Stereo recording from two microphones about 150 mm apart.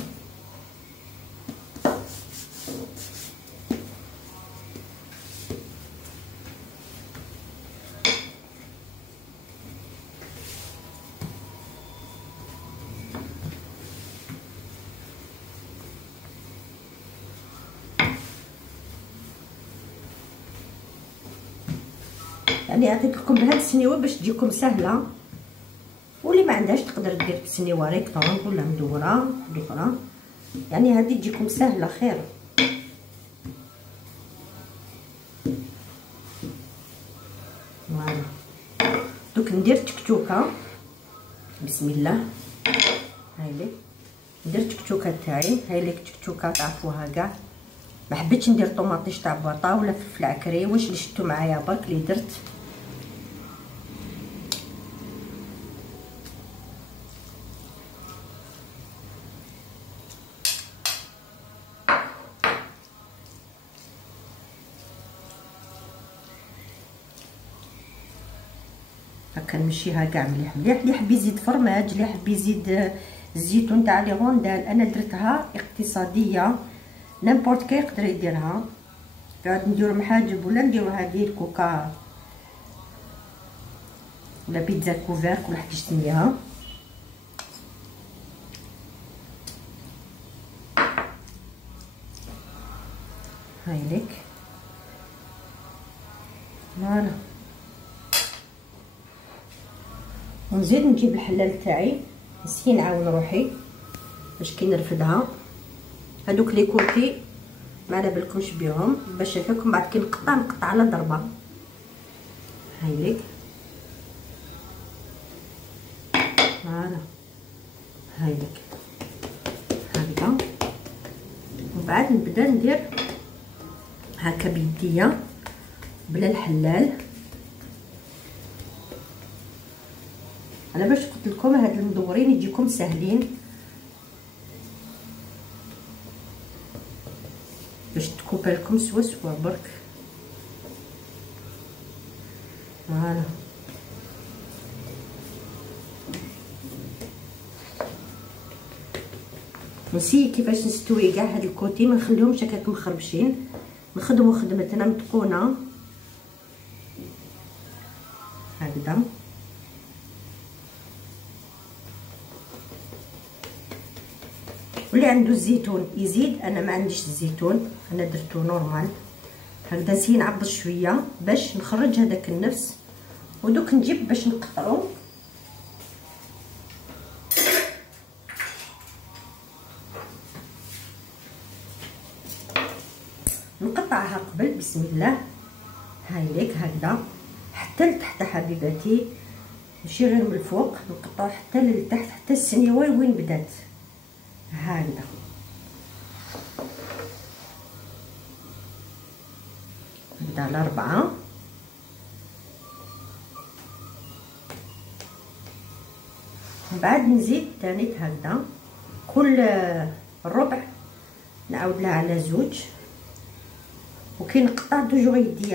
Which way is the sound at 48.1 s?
Centre (ahead or behind).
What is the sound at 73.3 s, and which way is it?
A woman's voice, 15° right (ahead or behind).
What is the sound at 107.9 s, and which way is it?
Speech, centre (ahead or behind).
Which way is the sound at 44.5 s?
5° left (ahead or behind).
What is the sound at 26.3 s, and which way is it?
Speech, 5° left (ahead or behind).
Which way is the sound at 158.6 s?
5° left (ahead or behind).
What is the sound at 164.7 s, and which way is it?
A woman's voice, 5° left (ahead or behind).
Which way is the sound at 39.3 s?
5° right (ahead or behind).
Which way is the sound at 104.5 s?
Centre (ahead or behind).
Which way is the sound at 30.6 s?
Centre (ahead or behind).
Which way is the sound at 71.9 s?
Centre (ahead or behind).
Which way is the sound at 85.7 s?
25° right (ahead or behind).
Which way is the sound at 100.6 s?
40° right (ahead or behind).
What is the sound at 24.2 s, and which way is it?
Speech, 5° right (ahead or behind).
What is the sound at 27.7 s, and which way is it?
Cutlery, 10° right (ahead or behind).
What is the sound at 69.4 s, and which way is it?
Speech, 5° right (ahead or behind).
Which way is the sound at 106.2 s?
Centre (ahead or behind).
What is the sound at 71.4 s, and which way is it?
Speech, centre (ahead or behind).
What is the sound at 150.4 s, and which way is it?
A woman's voice, 5° left (ahead or behind).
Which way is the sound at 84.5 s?
5° right (ahead or behind).